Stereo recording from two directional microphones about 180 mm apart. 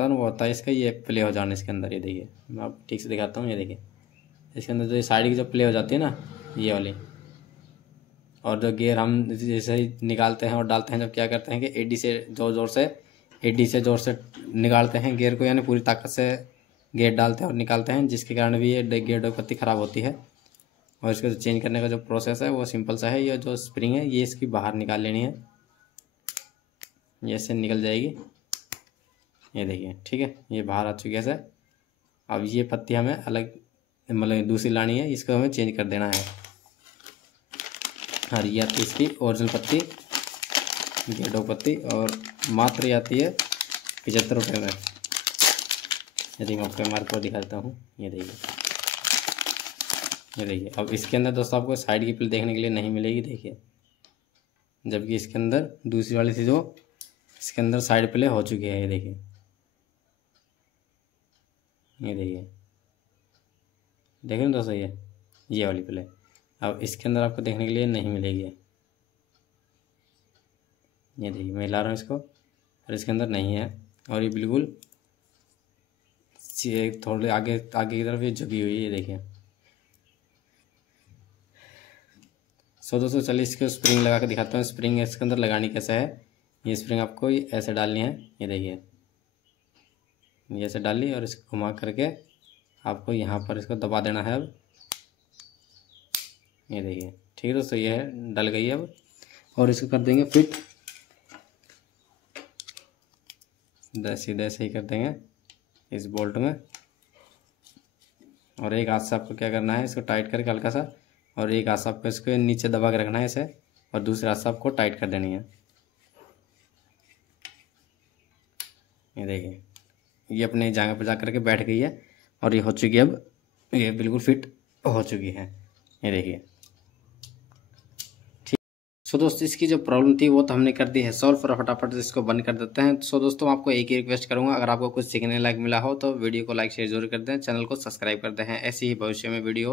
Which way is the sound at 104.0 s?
35° left (ahead or behind).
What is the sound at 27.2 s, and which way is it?
Speech, 30° left (ahead or behind).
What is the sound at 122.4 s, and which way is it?
Speech, 65° left (ahead or behind).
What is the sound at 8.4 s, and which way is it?
Speech, 25° left (ahead or behind).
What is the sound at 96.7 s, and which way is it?
Speech, 25° left (ahead or behind).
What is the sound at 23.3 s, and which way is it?
Speech, 35° left (ahead or behind).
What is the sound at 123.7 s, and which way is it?
A man's voice, 50° left (ahead or behind).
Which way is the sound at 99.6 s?
65° left (ahead or behind).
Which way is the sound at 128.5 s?
5° left (ahead or behind).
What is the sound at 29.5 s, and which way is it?
Speech, 35° left (ahead or behind).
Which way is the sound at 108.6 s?
35° left (ahead or behind).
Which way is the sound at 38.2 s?
30° left (ahead or behind).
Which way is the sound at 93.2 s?
25° left (ahead or behind).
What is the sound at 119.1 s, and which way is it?
A man's voice, 35° left (ahead or behind).